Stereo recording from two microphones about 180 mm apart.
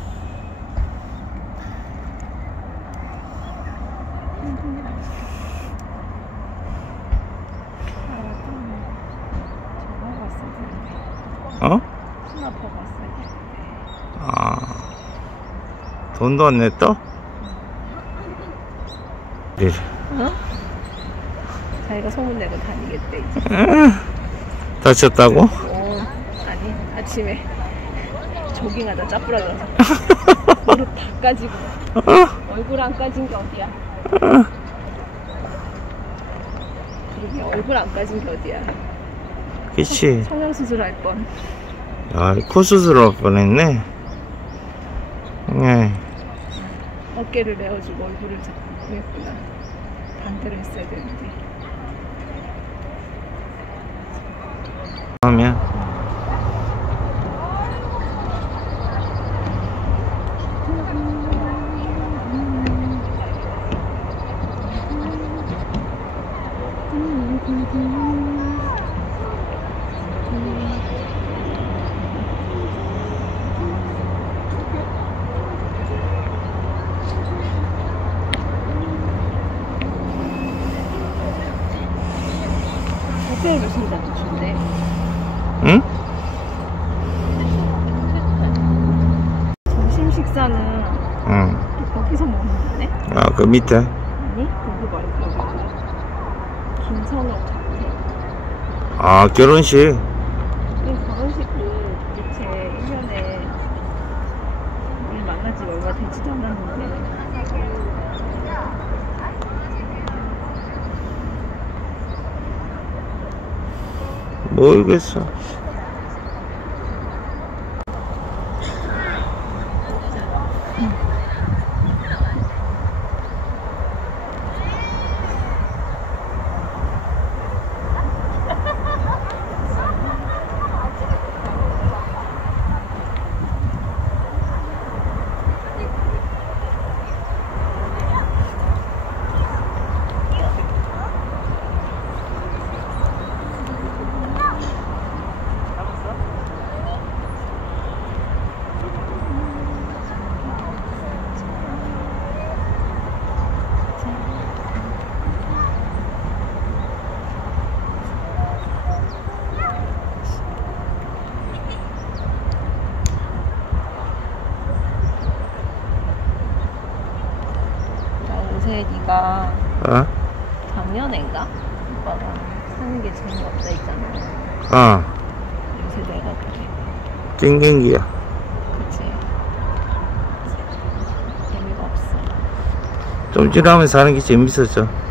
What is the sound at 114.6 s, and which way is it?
Speech, 5° right (ahead or behind).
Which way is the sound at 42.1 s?
Centre (ahead or behind).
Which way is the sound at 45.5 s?
5° right (ahead or behind).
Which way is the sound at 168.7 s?
25° right (ahead or behind).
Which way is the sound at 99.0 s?
Centre (ahead or behind).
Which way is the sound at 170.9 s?
30° right (ahead or behind).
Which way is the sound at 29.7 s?
Centre (ahead or behind).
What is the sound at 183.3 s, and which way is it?
Speech, 10° right (ahead or behind).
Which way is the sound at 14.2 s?
5° right (ahead or behind).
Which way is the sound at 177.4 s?
15° right (ahead or behind).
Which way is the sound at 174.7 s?
10° right (ahead or behind).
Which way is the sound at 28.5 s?
50° right (ahead or behind).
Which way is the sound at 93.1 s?
5° right (ahead or behind).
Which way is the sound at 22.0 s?
40° right (ahead or behind).